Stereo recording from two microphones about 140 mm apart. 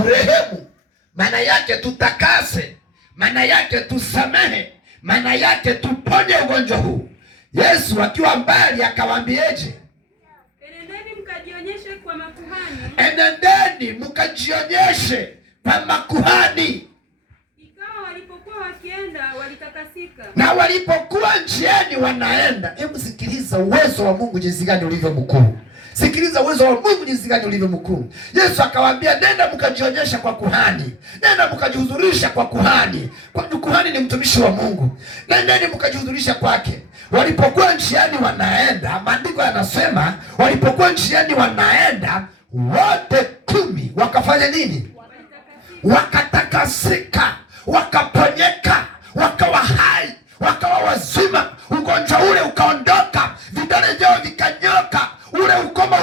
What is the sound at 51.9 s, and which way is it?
Speech, 45° right (ahead or behind).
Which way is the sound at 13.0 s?
45° right (ahead or behind).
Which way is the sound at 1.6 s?
15° right (ahead or behind).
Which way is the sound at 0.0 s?
40° left (ahead or behind).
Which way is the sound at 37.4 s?
45° right (ahead or behind).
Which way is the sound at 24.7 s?
40° right (ahead or behind).